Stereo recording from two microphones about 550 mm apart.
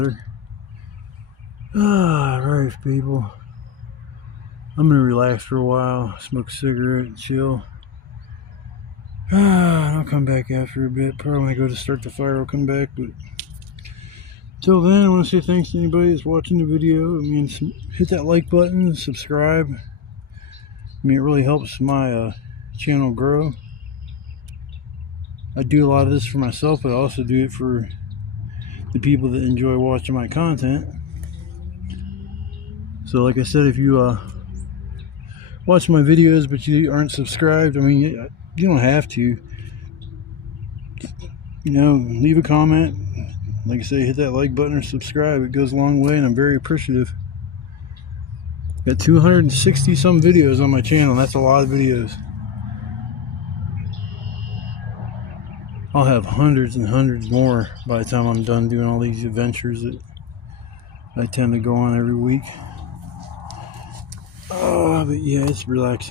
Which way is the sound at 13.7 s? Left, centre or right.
Right.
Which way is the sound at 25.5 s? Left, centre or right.
Right.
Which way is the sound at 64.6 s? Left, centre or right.
Right.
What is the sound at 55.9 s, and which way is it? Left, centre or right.
Speech, right.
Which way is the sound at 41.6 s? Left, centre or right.
Right.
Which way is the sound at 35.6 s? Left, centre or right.
Right.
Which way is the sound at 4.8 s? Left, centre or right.
Right.